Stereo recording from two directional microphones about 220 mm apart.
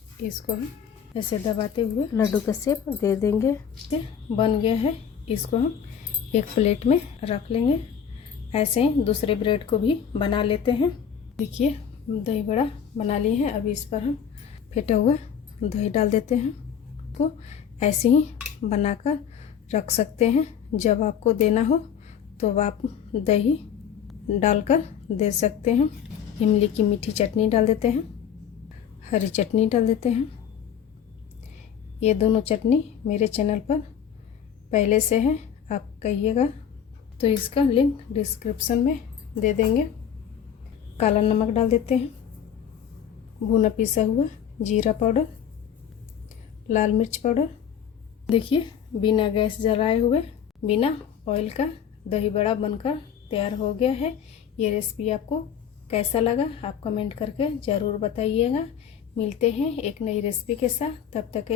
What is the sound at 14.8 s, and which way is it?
A woman's voice, 30° left (ahead or behind).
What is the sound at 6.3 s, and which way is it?
A woman's voice, 30° left (ahead or behind).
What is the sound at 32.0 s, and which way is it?
A woman's voice, 30° left (ahead or behind).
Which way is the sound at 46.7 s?
35° left (ahead or behind).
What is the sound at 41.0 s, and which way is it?
A woman's voice, 30° left (ahead or behind).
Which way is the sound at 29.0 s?
30° left (ahead or behind).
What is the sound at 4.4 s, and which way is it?
A woman's voice, 25° left (ahead or behind).